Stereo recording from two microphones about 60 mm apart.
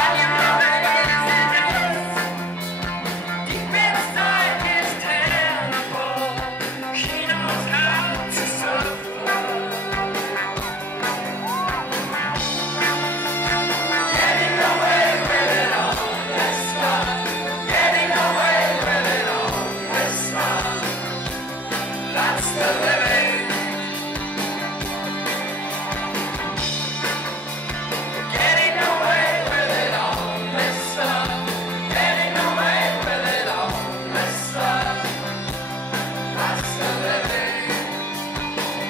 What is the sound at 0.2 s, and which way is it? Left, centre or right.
Music, left.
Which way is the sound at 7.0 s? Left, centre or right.
Left.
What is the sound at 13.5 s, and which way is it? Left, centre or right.
Music, left.